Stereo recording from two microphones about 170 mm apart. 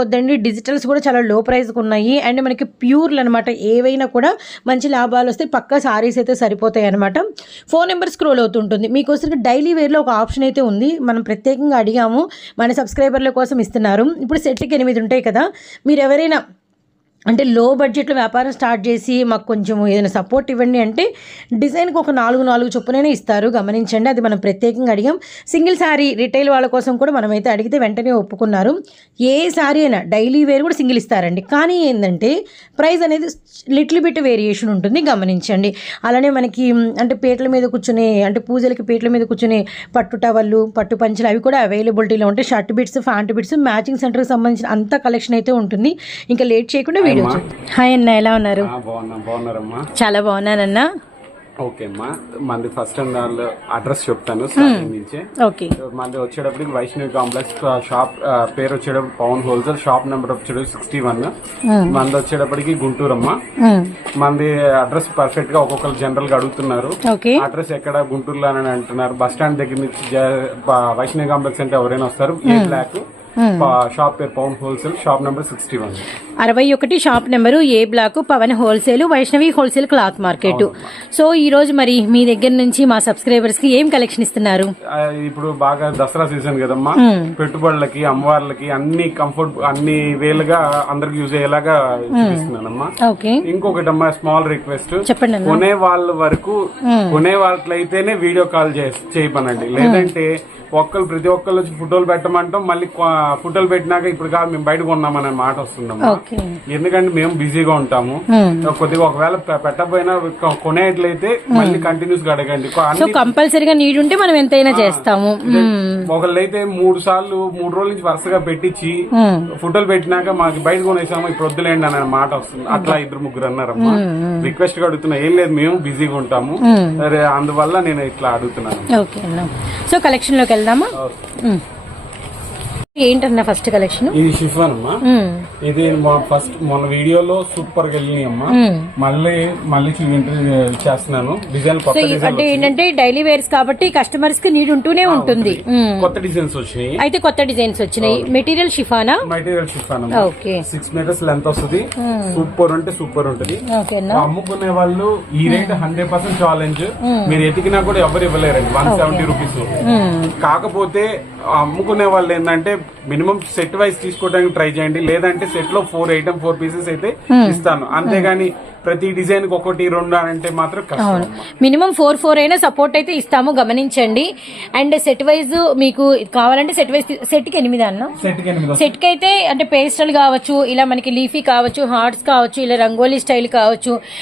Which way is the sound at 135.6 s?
35° right (ahead or behind).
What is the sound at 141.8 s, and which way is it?
A woman's voice, 10° right (ahead or behind).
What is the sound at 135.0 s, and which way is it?
Speech, 10° right (ahead or behind).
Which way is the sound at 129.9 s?
Centre (ahead or behind).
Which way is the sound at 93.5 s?
10° right (ahead or behind).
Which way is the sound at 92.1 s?
5° right (ahead or behind).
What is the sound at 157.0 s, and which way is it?
Speech, 20° left (ahead or behind).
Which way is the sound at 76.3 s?
5° left (ahead or behind).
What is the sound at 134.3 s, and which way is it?
Speech, 35° right (ahead or behind).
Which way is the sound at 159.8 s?
5° left (ahead or behind).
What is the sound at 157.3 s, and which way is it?
Speech, centre (ahead or behind).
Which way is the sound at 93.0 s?
10° left (ahead or behind).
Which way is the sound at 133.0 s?
5° right (ahead or behind).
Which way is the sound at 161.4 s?
Centre (ahead or behind).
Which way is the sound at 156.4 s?
Centre (ahead or behind).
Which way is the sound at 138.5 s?
Centre (ahead or behind).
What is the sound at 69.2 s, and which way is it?
A man's voice, 5° right (ahead or behind).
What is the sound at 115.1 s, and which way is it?
Speech, 5° right (ahead or behind).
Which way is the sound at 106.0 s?
Centre (ahead or behind).